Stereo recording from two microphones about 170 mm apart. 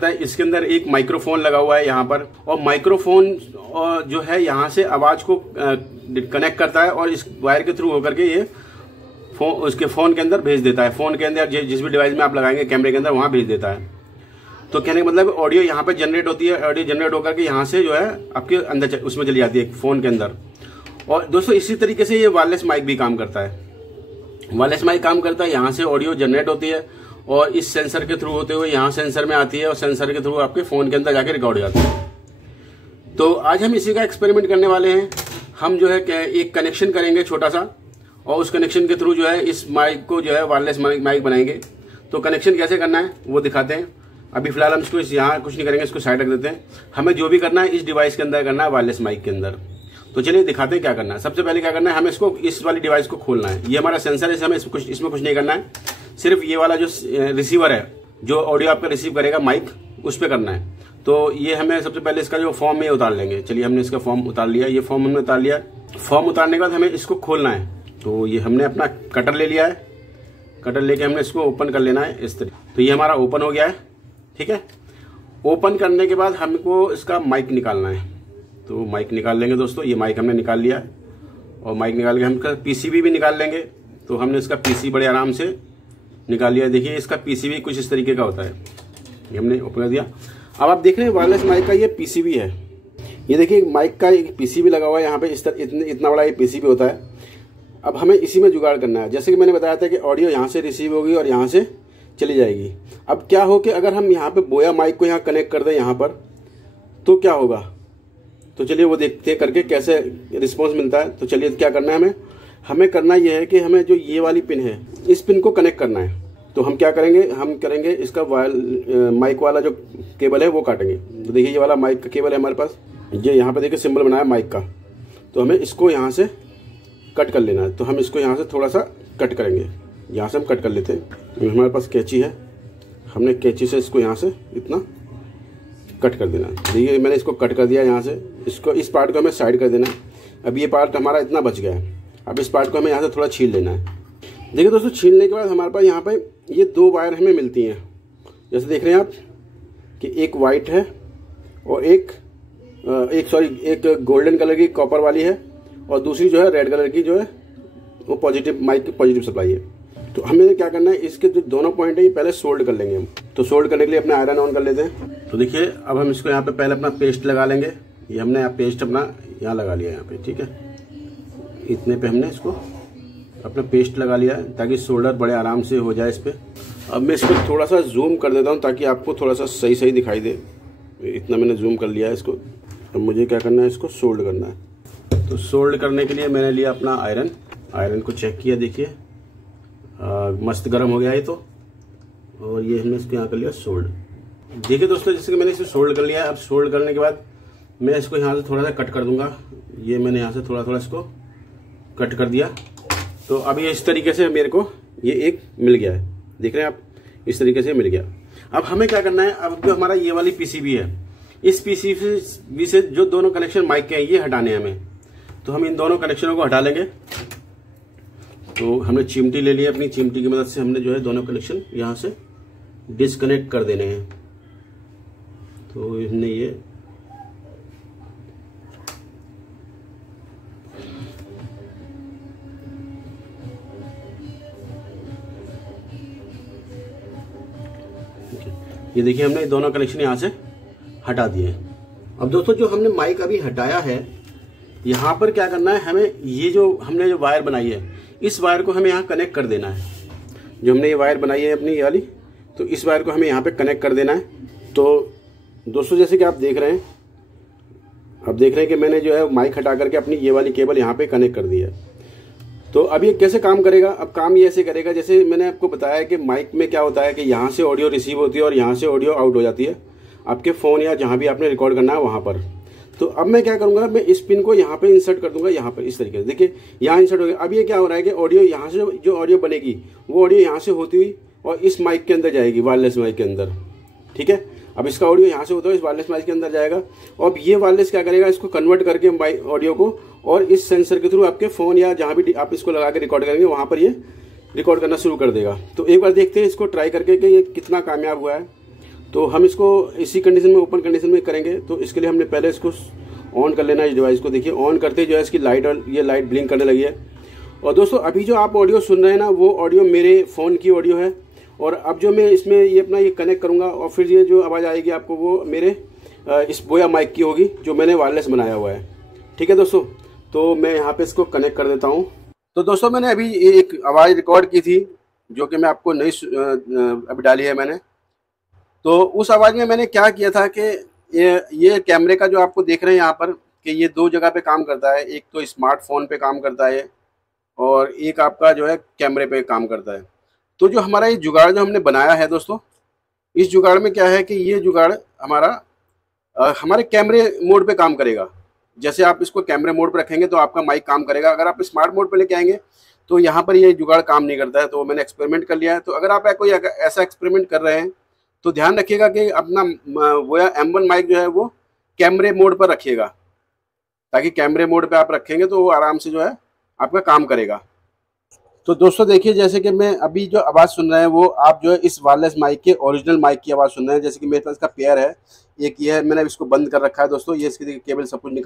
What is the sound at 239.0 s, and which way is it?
A man's voice, centre (ahead or behind).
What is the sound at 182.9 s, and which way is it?
A man's voice, 15° right (ahead or behind).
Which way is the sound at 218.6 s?
10° right (ahead or behind).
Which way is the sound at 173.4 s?
10° right (ahead or behind).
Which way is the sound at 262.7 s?
5° right (ahead or behind).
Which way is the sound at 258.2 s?
5° right (ahead or behind).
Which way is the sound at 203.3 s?
5° right (ahead or behind).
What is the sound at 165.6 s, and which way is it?
A man's voice, 10° right (ahead or behind).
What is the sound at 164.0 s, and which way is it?
A man's voice, 15° left (ahead or behind).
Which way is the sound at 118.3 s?
10° right (ahead or behind).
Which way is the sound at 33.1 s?
Centre (ahead or behind).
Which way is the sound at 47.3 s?
5° right (ahead or behind).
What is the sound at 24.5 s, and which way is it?
Speech, 5° right (ahead or behind).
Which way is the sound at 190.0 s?
10° right (ahead or behind).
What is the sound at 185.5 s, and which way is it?
A man's voice, 10° right (ahead or behind).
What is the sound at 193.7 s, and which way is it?
A man's voice, 10° right (ahead or behind).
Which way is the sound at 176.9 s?
Centre (ahead or behind).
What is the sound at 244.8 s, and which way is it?
A man's voice, 5° left (ahead or behind).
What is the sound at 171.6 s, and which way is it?
A man's voice, 10° right (ahead or behind).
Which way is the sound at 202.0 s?
15° right (ahead or behind).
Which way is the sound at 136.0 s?
5° right (ahead or behind).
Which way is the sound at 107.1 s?
5° right (ahead or behind).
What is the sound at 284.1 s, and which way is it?
A man's voice, centre (ahead or behind).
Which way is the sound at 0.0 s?
10° right (ahead or behind).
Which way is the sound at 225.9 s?
Centre (ahead or behind).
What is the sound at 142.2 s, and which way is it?
Speech, centre (ahead or behind).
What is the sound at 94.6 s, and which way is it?
A man's voice, 5° right (ahead or behind).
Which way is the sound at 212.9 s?
10° right (ahead or behind).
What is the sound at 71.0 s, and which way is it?
Speech, centre (ahead or behind).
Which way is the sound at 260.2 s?
5° right (ahead or behind).